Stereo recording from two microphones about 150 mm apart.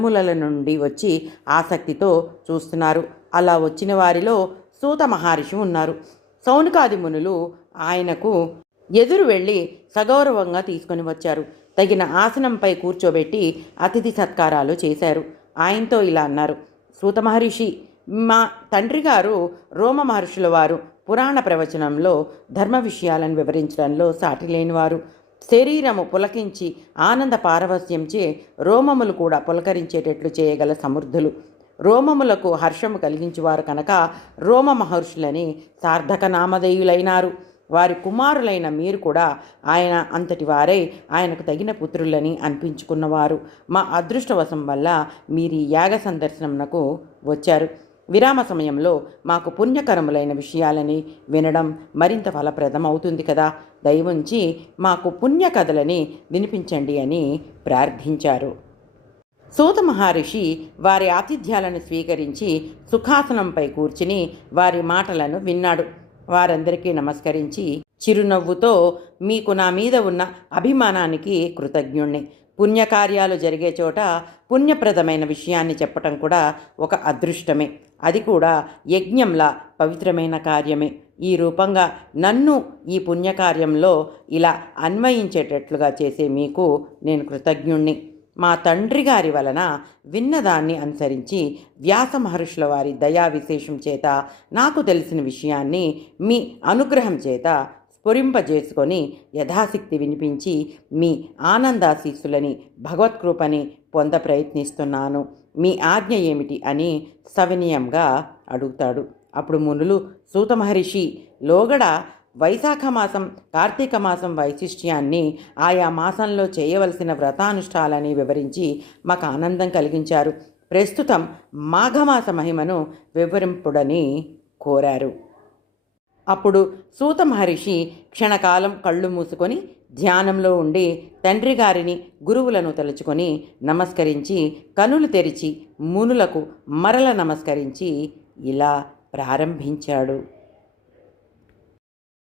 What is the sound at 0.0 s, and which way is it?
A woman's voice, 20° left (ahead or behind).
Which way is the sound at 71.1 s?
35° left (ahead or behind).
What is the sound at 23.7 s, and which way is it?
Speech, 25° left (ahead or behind).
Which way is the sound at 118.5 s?
30° left (ahead or behind).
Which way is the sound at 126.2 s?
30° left (ahead or behind).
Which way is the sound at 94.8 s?
30° left (ahead or behind).